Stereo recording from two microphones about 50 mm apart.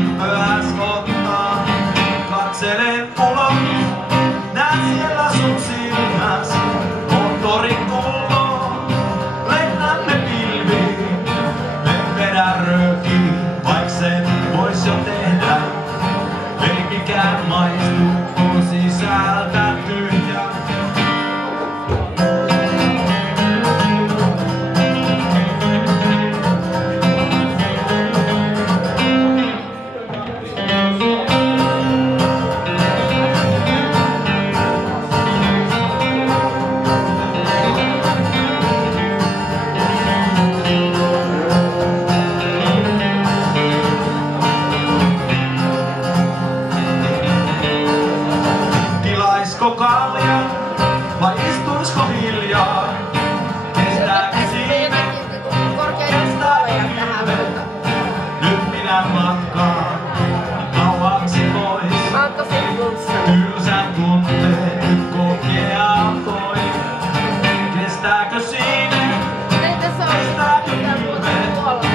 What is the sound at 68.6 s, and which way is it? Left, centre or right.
Music, centre.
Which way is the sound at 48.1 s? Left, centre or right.
Centre.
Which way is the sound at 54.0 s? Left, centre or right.
Right.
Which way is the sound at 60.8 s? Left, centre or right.
Centre.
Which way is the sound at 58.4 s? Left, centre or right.
Centre.